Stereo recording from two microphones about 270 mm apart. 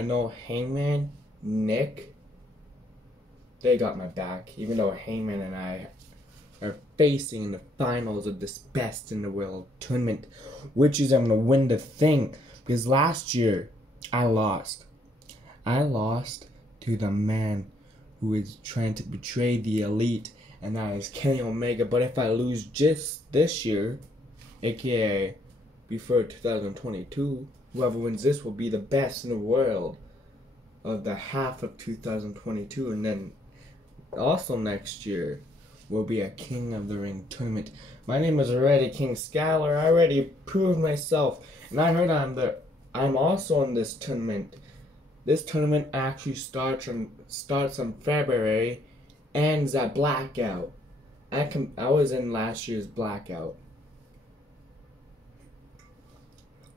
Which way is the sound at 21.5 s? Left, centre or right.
Centre.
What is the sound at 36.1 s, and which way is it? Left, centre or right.
Speech, centre.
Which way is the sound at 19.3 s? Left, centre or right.
Right.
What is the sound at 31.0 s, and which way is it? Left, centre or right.
Speech, centre.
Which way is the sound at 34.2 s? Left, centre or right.
Centre.